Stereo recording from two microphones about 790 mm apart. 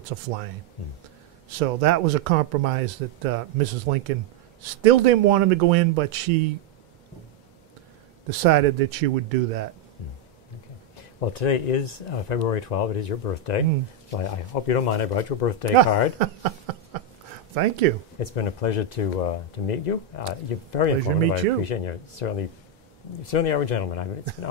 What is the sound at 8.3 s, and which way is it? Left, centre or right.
Speech, right.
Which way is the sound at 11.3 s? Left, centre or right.
Left.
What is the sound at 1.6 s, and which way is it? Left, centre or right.
Speech, right.